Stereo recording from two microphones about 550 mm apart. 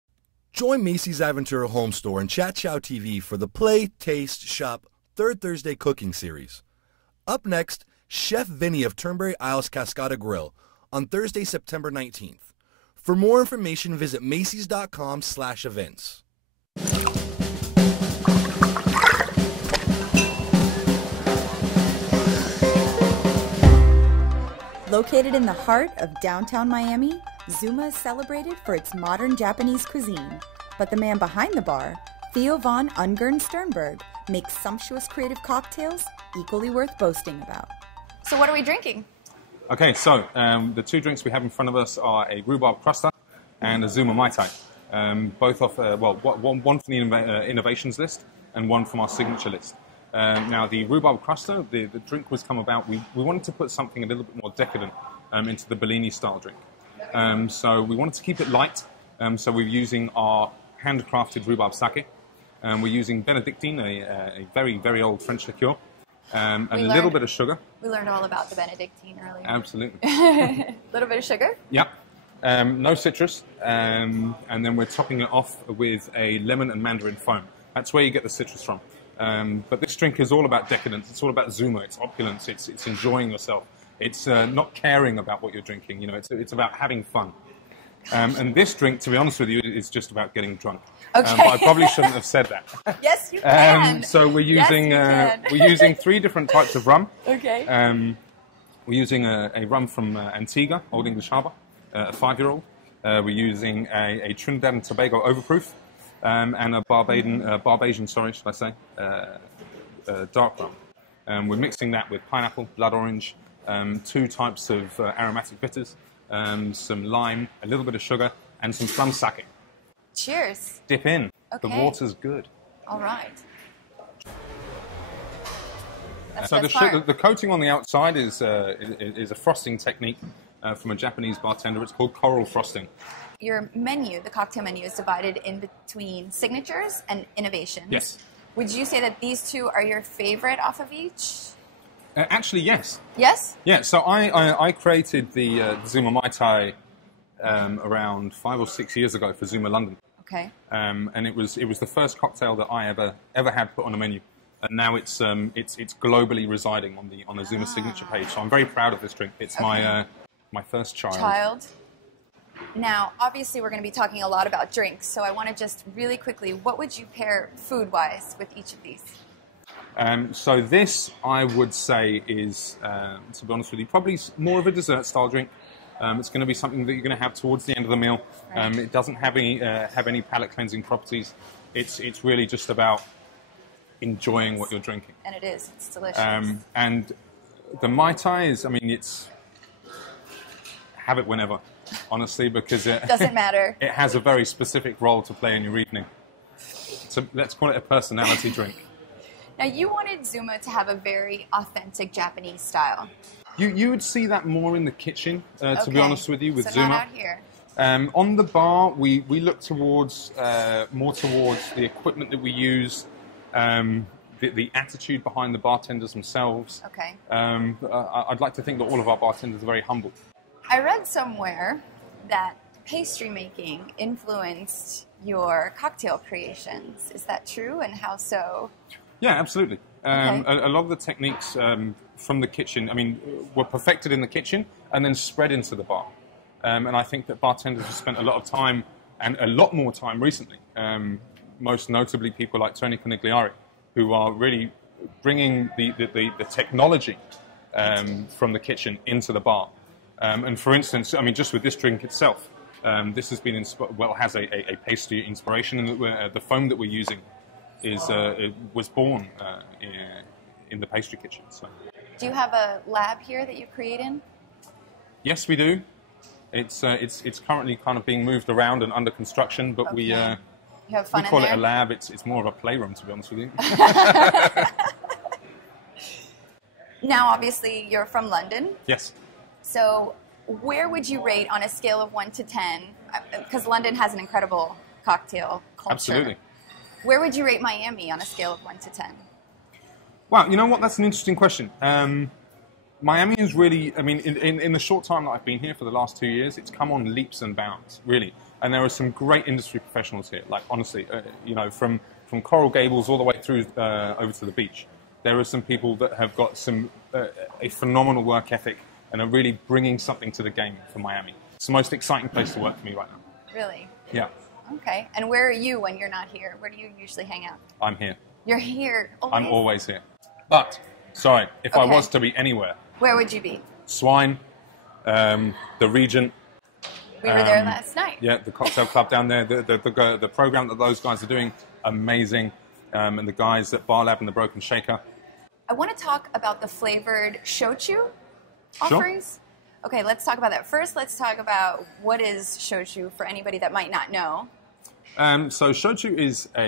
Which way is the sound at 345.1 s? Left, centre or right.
Left.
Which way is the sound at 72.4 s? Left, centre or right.
Left.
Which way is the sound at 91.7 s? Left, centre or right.
Left.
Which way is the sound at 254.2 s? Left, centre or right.
Left.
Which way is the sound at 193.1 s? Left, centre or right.
Right.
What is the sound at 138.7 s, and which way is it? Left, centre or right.
A woman's voice, right.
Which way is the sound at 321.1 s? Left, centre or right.
Left.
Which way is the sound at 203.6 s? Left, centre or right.
Left.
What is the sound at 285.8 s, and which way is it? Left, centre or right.
Speech, left.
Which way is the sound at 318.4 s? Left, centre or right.
Right.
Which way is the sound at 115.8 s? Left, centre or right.
Left.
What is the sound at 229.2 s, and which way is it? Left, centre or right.
Speech, left.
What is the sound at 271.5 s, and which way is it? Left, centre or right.
Speech, left.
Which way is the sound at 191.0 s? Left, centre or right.
Left.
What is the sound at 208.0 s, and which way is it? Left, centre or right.
Speech, left.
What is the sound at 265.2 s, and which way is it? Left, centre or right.
Speech, left.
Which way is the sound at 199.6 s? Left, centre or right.
Right.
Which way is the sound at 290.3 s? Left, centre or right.
Left.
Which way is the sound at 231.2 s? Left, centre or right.
Left.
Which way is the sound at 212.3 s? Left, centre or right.
Left.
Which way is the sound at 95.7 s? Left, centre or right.
Left.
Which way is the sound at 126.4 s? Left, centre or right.
Left.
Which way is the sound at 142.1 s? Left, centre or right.
Left.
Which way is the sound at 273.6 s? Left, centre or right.
Right.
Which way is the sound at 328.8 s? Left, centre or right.
Left.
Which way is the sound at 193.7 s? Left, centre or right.
Left.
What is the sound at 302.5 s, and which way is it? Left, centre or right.
Speech, left.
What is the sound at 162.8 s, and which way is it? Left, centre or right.
A woman's voice, right.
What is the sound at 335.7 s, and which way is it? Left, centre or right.
A woman's voice, right.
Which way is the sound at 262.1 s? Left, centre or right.
Right.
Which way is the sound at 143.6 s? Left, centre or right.
Left.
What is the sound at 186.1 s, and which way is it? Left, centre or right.
Speech, left.